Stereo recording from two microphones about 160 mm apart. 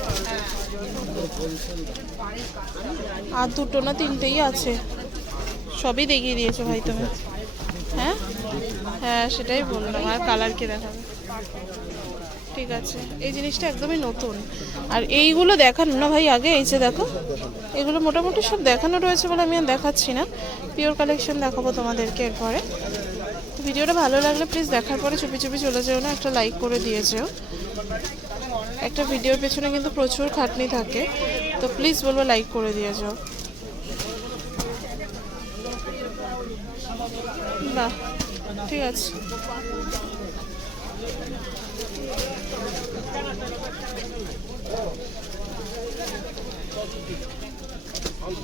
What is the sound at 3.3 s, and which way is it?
A woman's voice, 15° left (ahead or behind).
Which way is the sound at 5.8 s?
5° left (ahead or behind).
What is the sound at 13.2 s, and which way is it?
A woman's voice, 10° right (ahead or behind).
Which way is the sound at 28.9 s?
5° left (ahead or behind).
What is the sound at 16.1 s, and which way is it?
Speech, 10° left (ahead or behind).